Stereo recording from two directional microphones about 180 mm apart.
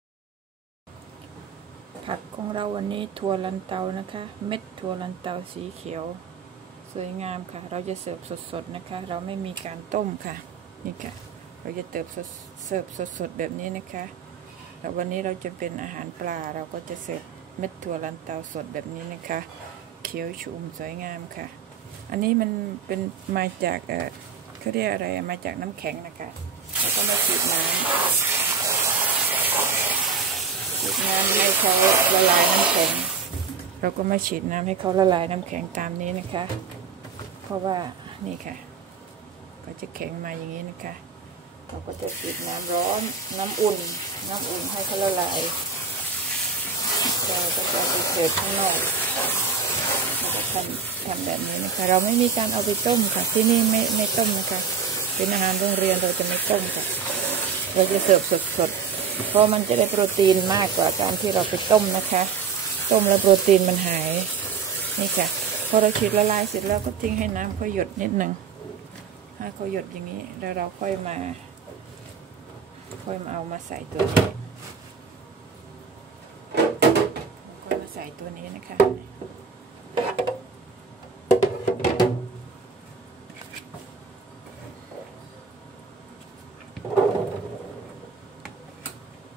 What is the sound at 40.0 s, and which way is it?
Speech, 50° right (ahead or behind).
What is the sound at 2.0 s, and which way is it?
Speech, 30° right (ahead or behind).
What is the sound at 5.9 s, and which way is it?
Speech, 40° right (ahead or behind).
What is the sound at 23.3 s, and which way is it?
Speech, 60° right (ahead or behind).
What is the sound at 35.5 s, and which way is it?
Speech, 45° right (ahead or behind).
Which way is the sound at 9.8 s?
45° right (ahead or behind).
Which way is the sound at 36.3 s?
25° right (ahead or behind).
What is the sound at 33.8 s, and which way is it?
Speech, 55° right (ahead or behind).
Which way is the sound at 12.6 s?
45° right (ahead or behind).